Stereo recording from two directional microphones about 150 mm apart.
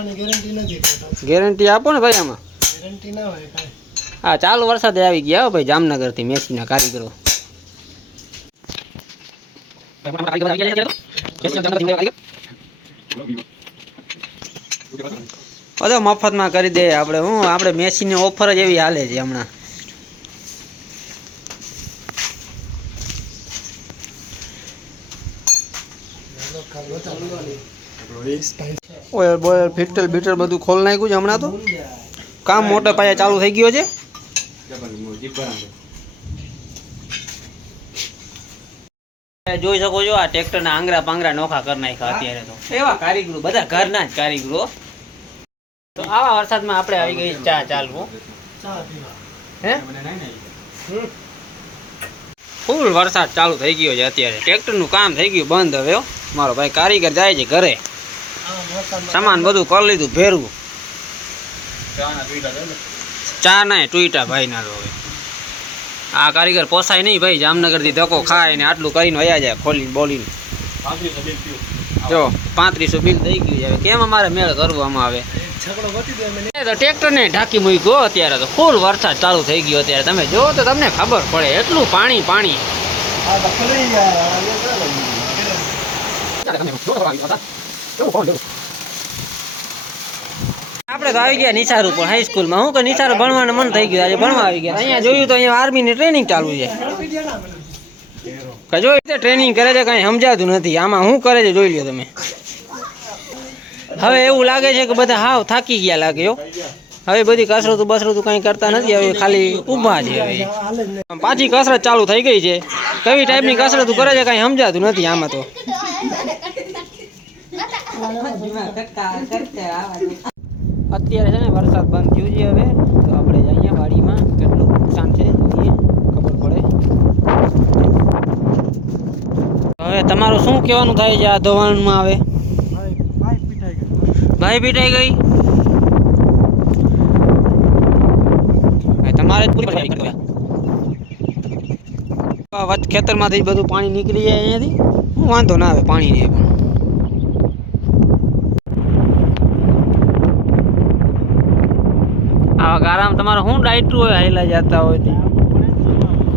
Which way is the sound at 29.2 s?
5° right (ahead or behind).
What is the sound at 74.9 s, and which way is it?
A man's voice, 10° right (ahead or behind).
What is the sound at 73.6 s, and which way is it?
Speech, 15° right (ahead or behind).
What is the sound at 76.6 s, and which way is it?
Speech, 5° right (ahead or behind).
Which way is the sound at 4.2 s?
15° right (ahead or behind).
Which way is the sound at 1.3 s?
20° right (ahead or behind).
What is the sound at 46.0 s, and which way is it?
Speech, 5° left (ahead or behind).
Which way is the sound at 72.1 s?
5° left (ahead or behind).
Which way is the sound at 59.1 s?
15° right (ahead or behind).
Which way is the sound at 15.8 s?
10° right (ahead or behind).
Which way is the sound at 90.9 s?
20° right (ahead or behind).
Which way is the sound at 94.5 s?
30° right (ahead or behind).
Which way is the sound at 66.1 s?
10° right (ahead or behind).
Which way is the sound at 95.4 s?
20° right (ahead or behind).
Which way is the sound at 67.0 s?
10° right (ahead or behind).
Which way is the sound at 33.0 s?
15° right (ahead or behind).